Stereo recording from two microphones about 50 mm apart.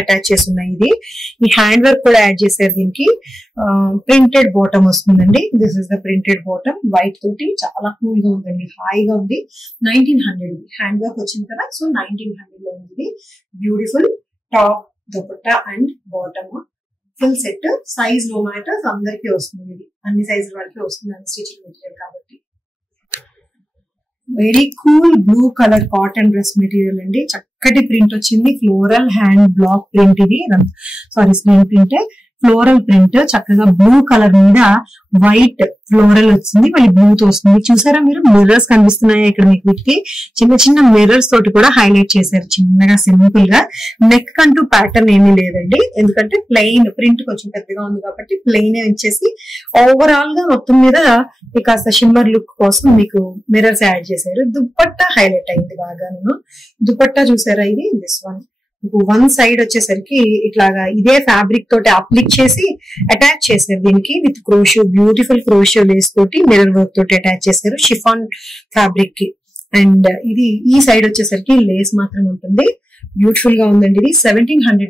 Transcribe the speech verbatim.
Attach చేసి ఉన్నాయి. ఇది ఈ హ్యాండ్ వర్క్ కూడా యాడ్ చేశారు. దీనికి ప్రింటెడ్ బాటమ్ వస్తుందండి. This is the printed bottom white తోటి చాలా కూల్ గా ఉందండి, హాయిగా ఉంది. నైన్టీన్ హండ్రెడ్ హ్యాండ్ వర్క్ వచ్చింది కదా, సో నైన్టీన్ హండ్రెడ్ లో ఉంది. Beautiful top, dupatta and bottom full set. Size no matters, అందరికీ వస్తుంది. ఇది అన్ని సైజుల వరకు వస్తుంది, అన్ని స్టిచింగ్ మెటీరియల్ కాబట్టి. Very cool blue colour cotton dress material అండి. చక్కటి ప్రింట్ వచ్చింది, ఫ్లోరల్ హ్యాండ్ బ్లాక్ ప్రింట్. ఇది sorry screen print, floral print. చక్కగా బ్లూ కలర్ మీద వైట్ ఫ్లోరల్ వచ్చింది, మళ్ళీ బ్లూ తో వస్తుంది. చూసారా మీరు, మిర్రర్స్ కనిపిస్తున్నాయి ఇక్కడ మీకు. వీటికి చిన్న చిన్న మిర్రర్స్ తోటి కూడా హైలైట్ చేశారు చిన్నగా, సింపుల్ గా. నెక్ కంటూ ప్యాటర్న్ ఏమీ లేదండి, ఎందుకంటే ప్లెయిన్ ప్రింట్ కొంచెం పెద్దగా ఉంది కాబట్టి ప్లెయిన్ ఇచ్చేసి ఓవరాల్ గా మొత్తం మీద కాస్త షిమ్మర్ లుక్ కోసం మీకు మిర్రర్స్ యాడ్ చేశారు. దుపట్టా హైలైట్ అయింది బాగాను. దుపట్టా చూసారా, ఇది దిస్ వన్ వన్ సైడ్ వచ్చేసరికి ఇట్లాగా ఇదే ఫ్యాబ్రిక్ తోటి అప్లిక్ చేసి అటాచ్ చేశారు దీనికి with crochet, beautiful crochet Lay's తోటి మిర్రర్ వర్క్ తోటి అటాచ్ చేశారు షిఫాన్ ఫ్యాబ్రిక్ కి. అండ్ ఇది ఈ సైడ్ వచ్చేసరికి లేస్ మాత్రం ఉంటుంది. బ్యూటిఫుల్ గా ఉందండి. ఇది సెవెంటీన్ హండ్రెడ్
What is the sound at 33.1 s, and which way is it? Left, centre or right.
Speech, centre.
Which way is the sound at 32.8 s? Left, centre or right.
Centre.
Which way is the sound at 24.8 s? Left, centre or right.
Centre.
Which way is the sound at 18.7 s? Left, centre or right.
Centre.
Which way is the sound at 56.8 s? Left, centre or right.
Centre.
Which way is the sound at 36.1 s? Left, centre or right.
Centre.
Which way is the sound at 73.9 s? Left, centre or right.
Centre.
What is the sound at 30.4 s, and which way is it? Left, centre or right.
Speech, right.